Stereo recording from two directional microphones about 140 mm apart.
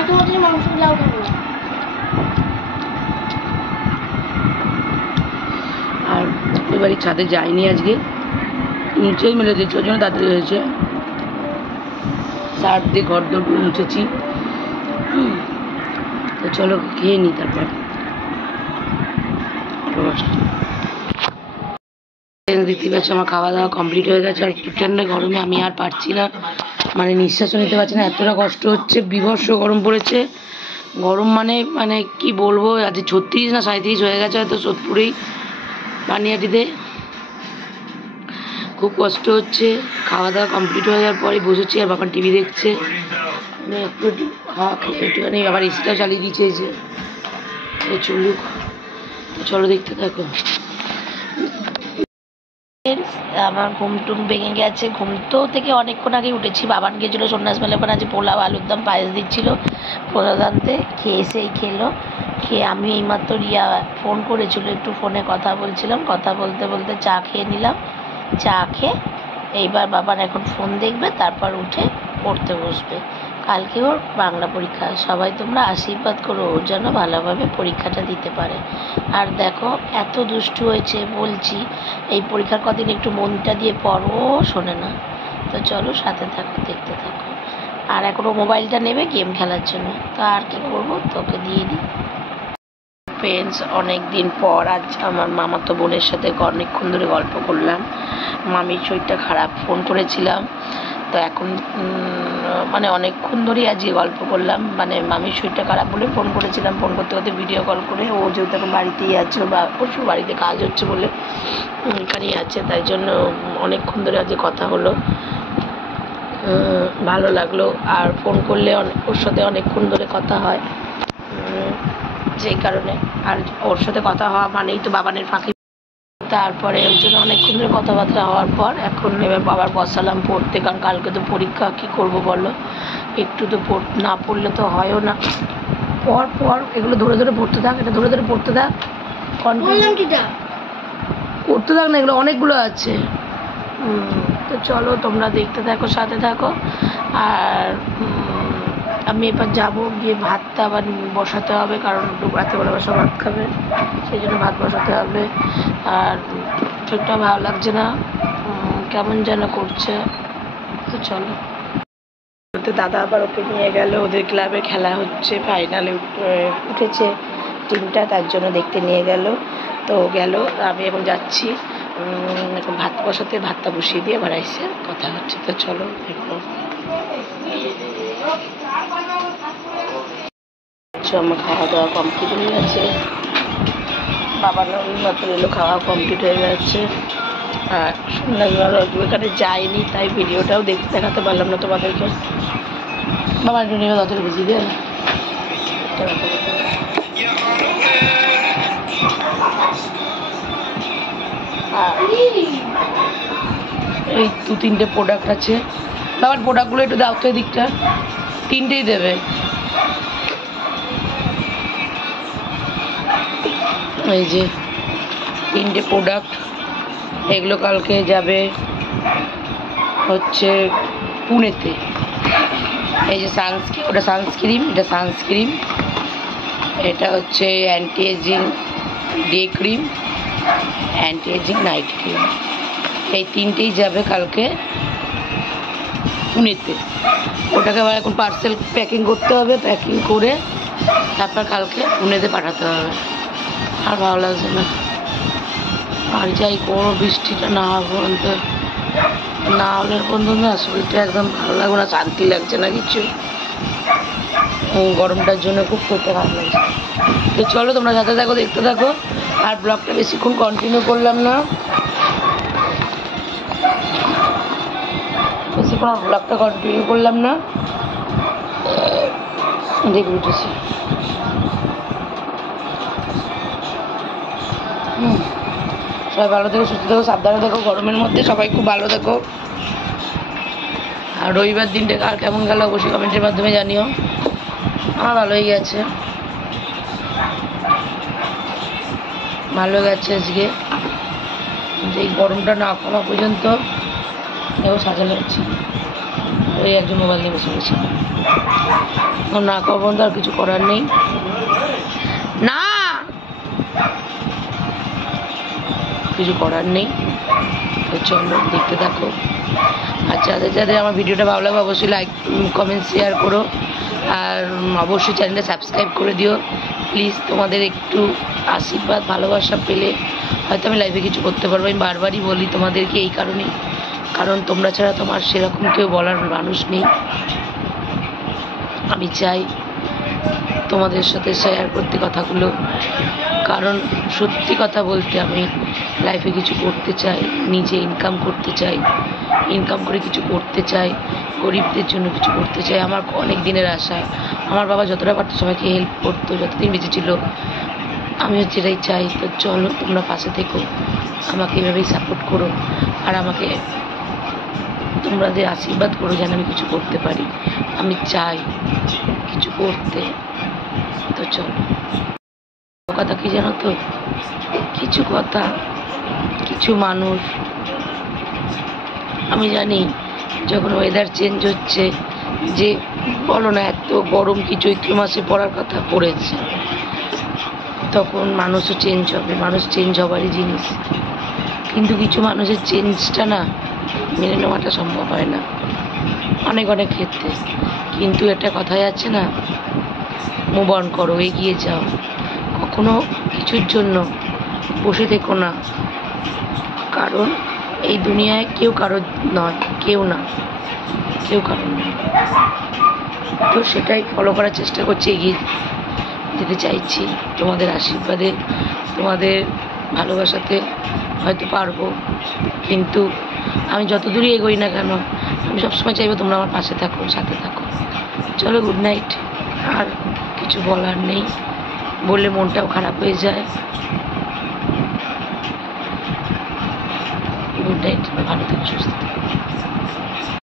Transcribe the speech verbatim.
তোমাকে মাংস পোলাও খাবো। আর ওই বাড়ির ছাদে যাইনি আজকে, মুছেই মেলে দিয়েছি, ওই জন্য তাড়াতাড়ি হয়েছে। সার দিয়ে ঘর দৌড় মুছেছি। তো চলো খেয়ে নিই তারপর। দেখতে পাচ্ছি আমার খাওয়া দাওয়া কমপ্লিট হয়ে গেছে। আর প্রচণ্ড গরমে আমি আর পারছি না, মানে নিঃশ্বাসও নিতে পারছি না, এতটা কষ্ট হচ্ছে। বিভৎস গরম পড়েছে। গরম মানে মানে কি বলবো, আজ ছত্রিশ না সাঁত্রিশ হয়ে গেছে হয়তো সোদপুরেই, পানিহাটিতে। খুব কষ্ট হচ্ছে। খাওয়া দাওয়া কমপ্লিট হয়ে যাওয়ার পরে বসেছি, আর বাবা টিভি দেখছে। আমি একটু খাওয়া খেয়ে একটুখানি আবার এসিটা চালিয়ে দিয়েছে যে চলুক। চলো দেখতে থাকো। আমার ঘুম টুম ভেঙে গেছে। ঘুম তো থেকে অনেকক্ষণ আগে উঠেছি। বাবান গেছিলো সন্ন্যাস মেলা, ওখানে আজ পোলাও আলুর দম পায়েস দিচ্ছিল প্রসাদ আনতে, খেয়ে সেই খেলো। খেয়ে আমি এইমাত্র রিয়া ফোন করেছিল, একটু ফোনে কথা বলছিলাম। কথা বলতে বলতে চা খেয়ে নিলাম। চা খেয়ে এইবার বাবান এখন ফোন দেখবে, তারপর উঠে পড়তে বসবে। কালকে ওর বাংলা পরীক্ষা। সবাই তোমরা আশীর্বাদ করো ওর যেন ভালোভাবে পরীক্ষাটা দিতে পারে। আর দেখো এত দুষ্টু হয়েছে, বলছি এই পরীক্ষার কদিন একটু মনটা দিয়ে পড়ো, শোনে না। তো চলো সাথে থাকো, দেখতে থাকো। আর এখন ও মোবাইলটা নেবে গেম খেলার জন্য। তো আর কি করবো, তোকে দিয়ে দিই। ফ্রেন্ডস, অনেক দিন পর আজ আমার মামাতো বোনের সাথে অনেকক্ষণ ধরে গল্প করলাম। মামির শরীরটা খারাপ, ফোন করেছিলাম। তো এখন মানে অনেকক্ষণ ধরেই আজকে গল্প করলাম। মানে মামির শরীরটা খারাপ বলে ফোন করেছিলাম। ফোন করতে করতে ভিডিও কল করে, ও যেহেতু এখন বাড়িতেই আছে, ওর পরশু বাড়িতে কাজ হচ্ছে বলে এখানেই আছে, তাই জন্য অনেকক্ষণ ধরে আজকে কথা হলো। ভালো লাগলো। আর ফোন করলে ওর সাথে অনেকক্ষণ ধরে কথা হয়, যেই কারণে। আর ওর সাথে কথা হওয়া মানেই তো বাবানের ফাঁকি। তারপরে ওর জন্য অনেকক্ষণ ধরে কথাবার্তা হওয়ার পর এখন এবার বাবার বসালাম পড়তে, কারণ কালকে তো পরীক্ষা, কী করবো বলো, একটু তো পড় না পড়লে তো হয়ও না। পর পর এগুলো ধরে ধরে পড়তে থাক, এটা ধরে ধরে পড়তে থাক, পড়তে থাক না, এগুলো অনেকগুলো আছে। তো চলো তোমরা দেখতে থাকো, সাথে থাকো। আর আমি এবার যাবো, গিয়ে ভাতটা আবার বসাতে হবে, কারণ রাত্রেবেলা বসা ভাত খাবে, সেই জন্য ভাত বসাতে হবে। আর শরীরটা ভালো লাগছে না, কেমন যেন করছে। তো চলো। দাদা আবার ওকে নিয়ে গেল, ওদের ক্লাবে খেলা হচ্ছে, ফাইনালে উঠেছে টিমটা, তার জন্য দেখতে নিয়ে গেল। তো গেল, আমি এখন যাচ্ছি এখন ভাত বসাতে। ভাতটা বসিয়ে দিয়ে আবার এসে কথা হচ্ছে। তো চলো দেখো। আমার খাওয়া দাওয়া কমপ্লিট হয়ে গেছে। বাবা ওই মাত্র এলো, খাওয়া কমপ্লিট হয়ে গেছে। আর শুনলাম ওইখানে যাইনি, তাই ভিডিওটাও দেখতে দেখাতে পারলাম না তোমাদেরকে। বাবা একটু নেবে, ততটা বুঝিয়ে দেন। আর এই দু তিনটে প্রোডাক্ট আছে। বাবার প্রোডাক্টগুলো একটু দাও তো, এদিকটা তিনটেই দেবে। এই যে তিনটে প্রোডাক্ট। এগুলো কালকে যাবে হচ্ছে পুনেতে। এই যে সানস্ক্রিন, ওটা সানস্ক্রিন, এটা সানস্ক্রিন, এটা হচ্ছে anti ageing day cream, anti ageing night cream. এই তিনটেই যাবে কালকে পুনেতে। ওটাকে আবার এখন পার্সেল প্যাকিং করতে হবে, প্যাকিং করে তারপর কালকে পুনেতে পাঠাতে হবে। আর ভালো লাগছে না, আর যাই করো বৃষ্টিটা না হওয়া পর্যন্ত, না হলে পর্যন্ত না শরীরটা একদম ভালো লাগবে না, শান্তি লাগছে না কিছু, গরমটার জন্য খুব করতে ভালো লাগছে। তো চলো তোমরা সাথে থাকো, দেখতে থাকো। আর ব্লগটা বেশিক্ষণ কন্টিনিউ করলাম না, বেশিক্ষণ ব্লগটা কন্টিনিউ করলাম না দেখে উঠেছি। হুম সবাই ভালো থেকো, সুস্থ থেকো, সাবধানে থেকো গরমের মধ্যে, সবাই খুব ভালো থেকো। আর রবিবার দিনটা কার কেমন গেল অবশ্যই কমেন্টের মাধ্যমে জানিও। আমার ভালোই গেছে, ভালো গেছে আজকে। এই গরমটা না কমা পর্যন্ত এও সাজানো হচ্ছে। ওই একজন মোবাইল নিয়ে বসে গেছে, না কমা পর্যন্ত আর কিছু করার নেই। না কিছু করার নেই। তো চলো দেখতে থাকো। আর যাদের যাদের আমার ভিডিওটা ভালো লাগবে অবশ্যই লাইক কমেন্ট শেয়ার করো, আর অবশ্যই চ্যানেলটা সাবস্ক্রাইব করে দিও প্লিজ। তোমাদের একটু আশীর্বাদ ভালোবাসা পেলে হয়তো আমি লাইভে কিছু করতে পারবো। আমি বারবারই বলি তোমাদেরকে এই কারণেই, কারণ তোমরা ছাড়া তোমার সেরকম কেউ বলার মানুষ নেই। আমি চাই তোমাদের সাথে শেয়ার করতে কথাগুলো, কারণ সত্যি কথা বলতে আমি লাইফে কিছু করতে চাই, নিজে ইনকাম করতে চাই, ইনকাম করে কিছু করতে চাই, গরিবদের জন্য কিছু করতে চাই। আমার অনেক দিনের আশা। আমার বাবা যতটা পারতো সবাইকে হেল্প করতো যতদিন বেঁচে ছিল, আমিও যেটাই চাই। তো চলো তোমরা পাশে থেকো, আমাকে এভাবেই সাপোর্ট করো, আর আমাকে তোমরা যে আশীর্বাদ করো যেন আমি কিছু করতে পারি। আমি চাই কিছু করতে। তো চলো, কথা কি জানো তো, কিছু কথা কিছু মানুষ, আমি জানি যখন ওয়েদার চেঞ্জ হচ্ছে, যে বলো না এত গরম কি চৈত্র মাসে পড়ার কথা পড়েছে, তখন মানুষও চেঞ্জ হবে, মানুষ চেঞ্জ হবারই জিনিস। কিন্তু কিছু মানুষের চেঞ্জটা না মেনে নেওয়াটা সম্ভব হয় না অনেক অনেক ক্ষেত্রে। কিন্তু একটা কথাই আছে না, মুভ অন করো, এগিয়ে যাও। কখনো কিছুর জন্য বসে থেকো না, কারণ এই দুনিয়ায় কেউ কারোর নয়, কেউ না, কেউ কারোর নয়। তো সেটাই ফলো করার চেষ্টা করছি, এগিয়ে যেতে চাইছি। তোমাদের আশীর্বাদে, তোমাদের ভালোবাসাতে হয়তো পারবো, কিন্তু আমি যত দূরই এগোই না কেন আমি সবসময় চাইবো তোমরা আমার পাশে থাকো, সাথে থাকো। চলো গুড নাইট। আর কিছু বলার নেই, বললে মনটাও খারাপ হয়ে যায়। গুড নাইট, ভালো থেকো, সুস্থ থেকো।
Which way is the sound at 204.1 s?
5° left (ahead or behind).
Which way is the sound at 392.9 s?
5° right (ahead or behind).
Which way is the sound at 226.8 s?
5° left (ahead or behind).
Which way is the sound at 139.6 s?
75° right (ahead or behind).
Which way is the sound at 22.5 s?
5° right (ahead or behind).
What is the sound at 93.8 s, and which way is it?
A man's voice, 5° left (ahead or behind).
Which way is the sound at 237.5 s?
5° left (ahead or behind).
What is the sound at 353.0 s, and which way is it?
A man's voice, 5° right (ahead or behind).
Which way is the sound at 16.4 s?
5° right (ahead or behind).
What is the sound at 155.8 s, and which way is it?
Speech, 5° right (ahead or behind).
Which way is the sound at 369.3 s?
5° right (ahead or behind).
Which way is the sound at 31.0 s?
10° right (ahead or behind).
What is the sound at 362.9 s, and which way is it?
Speech, 5° right (ahead or behind).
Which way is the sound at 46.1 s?
30° left (ahead or behind).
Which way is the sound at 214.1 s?
Centre (ahead or behind).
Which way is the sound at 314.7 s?
Centre (ahead or behind).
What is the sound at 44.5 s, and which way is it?
A woman's voice, 10° right (ahead or behind).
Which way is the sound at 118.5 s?
5° right (ahead or behind).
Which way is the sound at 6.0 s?
Centre (ahead or behind).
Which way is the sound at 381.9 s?
10° right (ahead or behind).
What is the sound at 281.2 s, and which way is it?
A man's voice, 10° right (ahead or behind).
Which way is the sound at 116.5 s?
20° left (ahead or behind).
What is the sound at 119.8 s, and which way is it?
Speech, 15° right (ahead or behind).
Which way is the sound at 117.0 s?
10° left (ahead or behind).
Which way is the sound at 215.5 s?
10° left (ahead or behind).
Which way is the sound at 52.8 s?
20° left (ahead or behind).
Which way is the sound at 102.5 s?
Centre (ahead or behind).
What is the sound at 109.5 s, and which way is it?
Speech, 10° left (ahead or behind).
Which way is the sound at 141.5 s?
20° right (ahead or behind).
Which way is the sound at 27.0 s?
15° left (ahead or behind).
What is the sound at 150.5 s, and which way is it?
Speech, 5° right (ahead or behind).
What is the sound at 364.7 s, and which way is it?
Speech, 10° right (ahead or behind).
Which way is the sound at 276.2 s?
5° left (ahead or behind).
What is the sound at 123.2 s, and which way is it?
Speech, 5° left (ahead or behind).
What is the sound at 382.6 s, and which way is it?
Speech, centre (ahead or behind).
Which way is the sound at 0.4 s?
90° left.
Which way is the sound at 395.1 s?
10° right (ahead or behind).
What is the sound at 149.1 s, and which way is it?
Speech, 10° right (ahead or behind).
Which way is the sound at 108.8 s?
20° left (ahead or behind).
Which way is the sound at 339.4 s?
Centre (ahead or behind).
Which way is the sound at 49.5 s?
10° left (ahead or behind).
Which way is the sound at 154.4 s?
15° right (ahead or behind).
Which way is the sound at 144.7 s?
15° right (ahead or behind).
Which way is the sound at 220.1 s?
5° left (ahead or behind).